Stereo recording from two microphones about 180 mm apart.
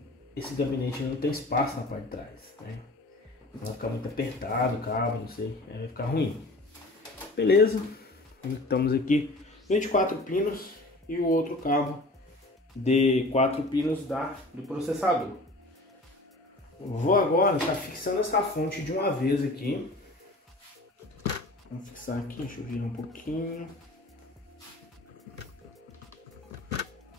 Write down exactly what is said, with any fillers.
esse gabinetinho não tem espaço na parte de trás, né? Vai ficar muito apertado o cabo, não sei, aí vai ficar ruim. Beleza, estamos aqui vinte e quatro pinos e o outro cabo de quatro pinos da, do processador. Vou agora estar tá fixando essa fonte de uma vez aqui. Vou fixar aqui, deixa eu virar um pouquinho.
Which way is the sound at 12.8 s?
40° left (ahead or behind).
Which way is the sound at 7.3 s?
60° left (ahead or behind).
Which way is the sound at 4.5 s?
55° left (ahead or behind).